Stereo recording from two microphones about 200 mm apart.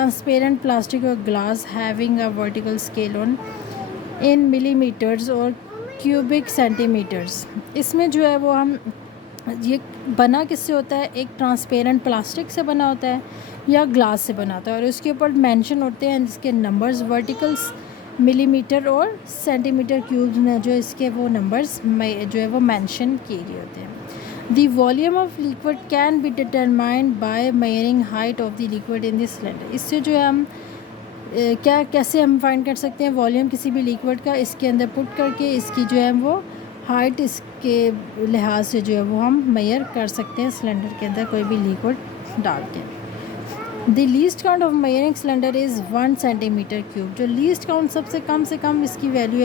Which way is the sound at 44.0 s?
45° left (ahead or behind).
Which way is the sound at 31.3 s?
45° left (ahead or behind).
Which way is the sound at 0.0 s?
50° left (ahead or behind).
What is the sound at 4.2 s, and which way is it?
A woman's voice, 50° left (ahead or behind).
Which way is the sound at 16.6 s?
45° left (ahead or behind).